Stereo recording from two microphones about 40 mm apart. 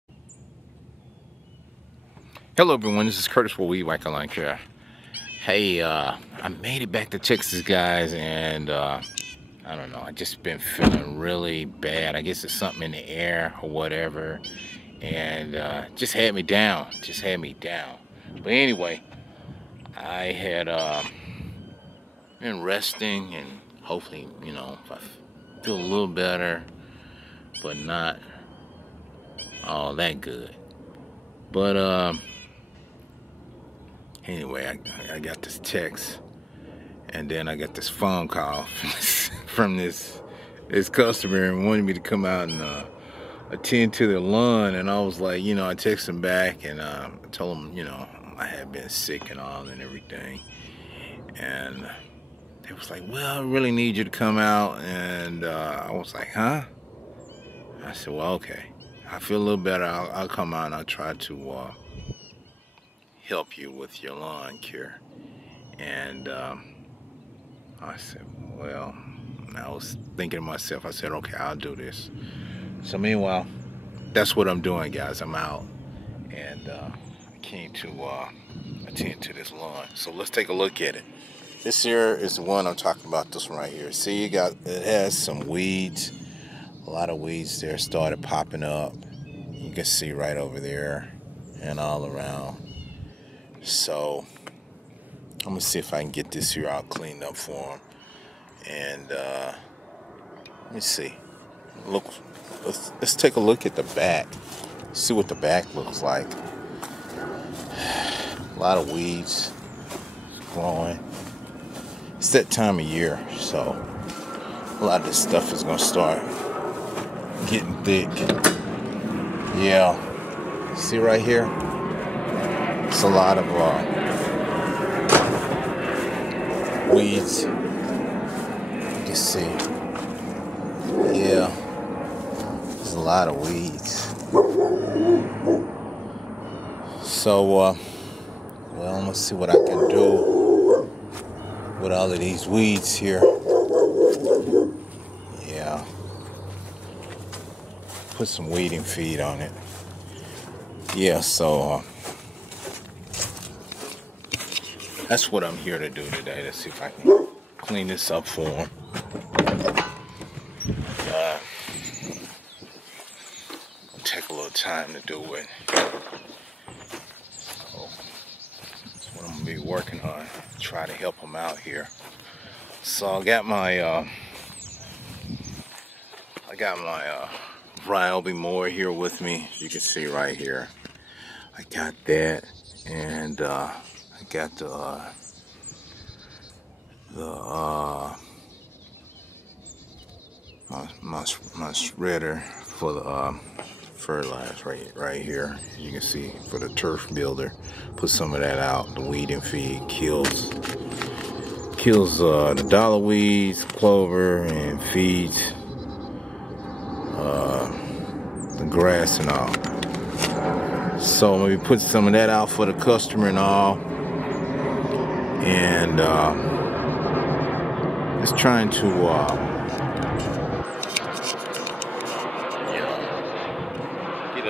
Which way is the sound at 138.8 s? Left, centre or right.
Centre.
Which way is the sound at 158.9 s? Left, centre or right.
Right.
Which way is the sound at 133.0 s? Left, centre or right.
Centre.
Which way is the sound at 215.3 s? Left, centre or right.
Left.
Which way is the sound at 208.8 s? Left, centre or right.
Left.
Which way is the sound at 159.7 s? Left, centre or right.
Right.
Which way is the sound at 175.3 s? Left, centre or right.
Right.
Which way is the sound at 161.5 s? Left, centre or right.
Centre.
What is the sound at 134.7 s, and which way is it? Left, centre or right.
Hoot, right.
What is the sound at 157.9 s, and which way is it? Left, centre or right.
Speech, centre.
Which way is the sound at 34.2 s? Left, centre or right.
Centre.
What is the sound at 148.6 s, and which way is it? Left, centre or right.
Speech, centre.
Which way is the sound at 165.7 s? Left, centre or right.
Left.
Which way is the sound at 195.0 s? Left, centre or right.
Left.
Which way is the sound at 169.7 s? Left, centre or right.
Centre.